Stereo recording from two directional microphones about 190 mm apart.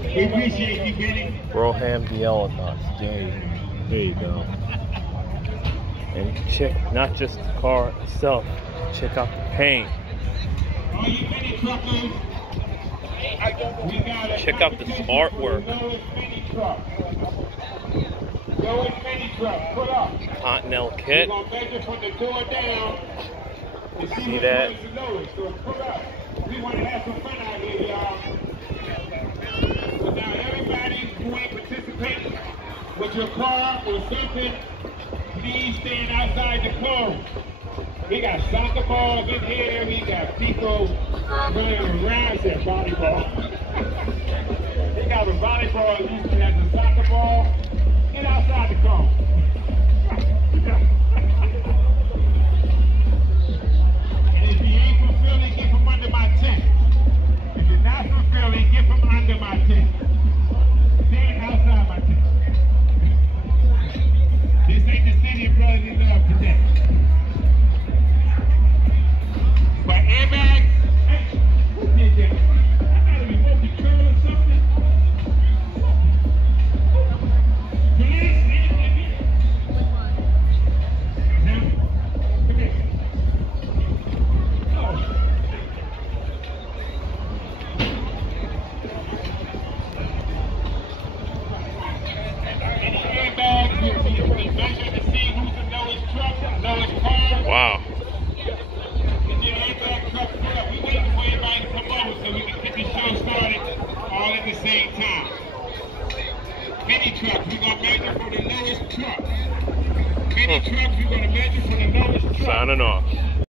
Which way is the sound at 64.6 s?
40° left (ahead or behind).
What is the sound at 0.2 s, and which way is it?
Speech, 45° left (ahead or behind).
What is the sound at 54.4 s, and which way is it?
Music, 20° left (ahead or behind).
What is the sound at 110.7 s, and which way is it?
Vehicle, 55° left (ahead or behind).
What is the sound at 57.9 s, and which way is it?
Music, 15° left (ahead or behind).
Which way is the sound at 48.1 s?
20° right (ahead or behind).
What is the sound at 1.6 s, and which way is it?
Speech, 15° right (ahead or behind).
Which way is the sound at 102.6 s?
40° left (ahead or behind).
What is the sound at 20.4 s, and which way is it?
Speech, 15° right (ahead or behind).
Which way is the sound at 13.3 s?
45° left (ahead or behind).